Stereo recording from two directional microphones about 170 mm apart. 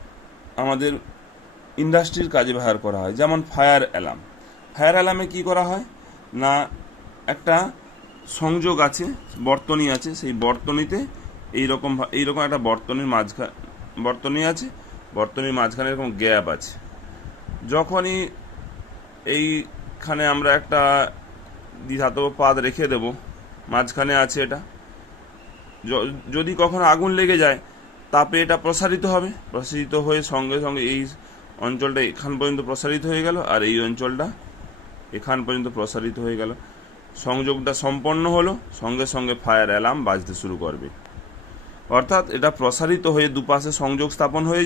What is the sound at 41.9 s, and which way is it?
Speech, 10° left (ahead or behind).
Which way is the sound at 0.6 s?
20° left (ahead or behind).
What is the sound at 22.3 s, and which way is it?
Speech, 15° left (ahead or behind).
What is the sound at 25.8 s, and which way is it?
Speech, 15° left (ahead or behind).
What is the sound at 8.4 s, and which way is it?
Speech, 5° left (ahead or behind).